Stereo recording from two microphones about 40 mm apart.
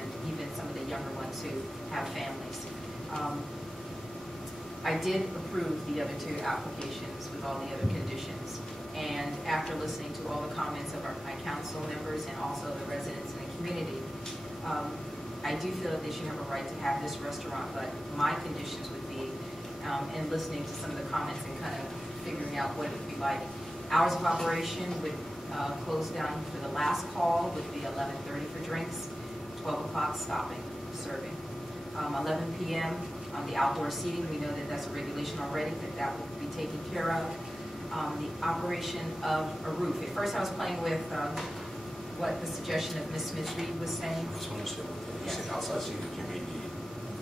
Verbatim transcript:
even some of the younger ones who have families. Um, I did approve the other two applications with all the other conditions. And after listening to all the comments of our, my council members and also the residents in the community, um, I do feel that they should have a right to have this restaurant, but my conditions would be, um, and listening to some of the comments and kind of figuring out what it would be like, hours of operation would uh, close down for the last call would be eleven thirty for drinks, twelve o'clock stopping, serving. Um, eleven p m on the outdoor seating, we know that that's a regulation already, that that will be taken care of. Um, the operation of a roof. At first I was playing with um, what the suggestion of Miz Smith-Reed was saying. I just want to say, when you yes. say outside seating, you mean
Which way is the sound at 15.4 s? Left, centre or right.
Centre.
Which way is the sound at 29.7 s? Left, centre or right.
Centre.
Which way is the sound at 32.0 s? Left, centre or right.
Centre.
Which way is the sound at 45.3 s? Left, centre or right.
Centre.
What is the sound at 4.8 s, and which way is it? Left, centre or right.
Speech, centre.